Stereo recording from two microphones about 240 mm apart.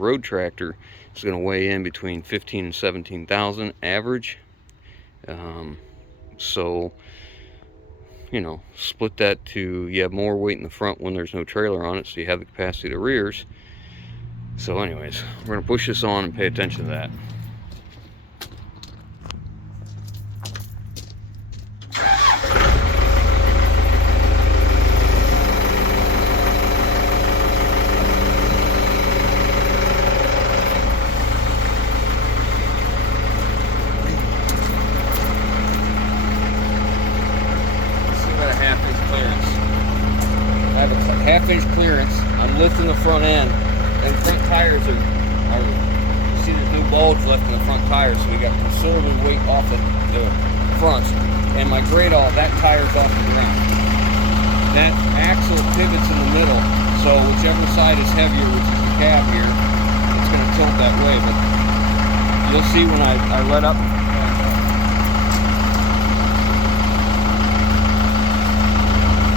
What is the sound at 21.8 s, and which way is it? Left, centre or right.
Vehicle, left.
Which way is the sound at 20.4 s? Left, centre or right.
Left.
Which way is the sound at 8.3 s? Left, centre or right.
Centre.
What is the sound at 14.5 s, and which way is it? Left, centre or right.
Speech, centre.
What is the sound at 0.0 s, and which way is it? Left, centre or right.
Speech, centre.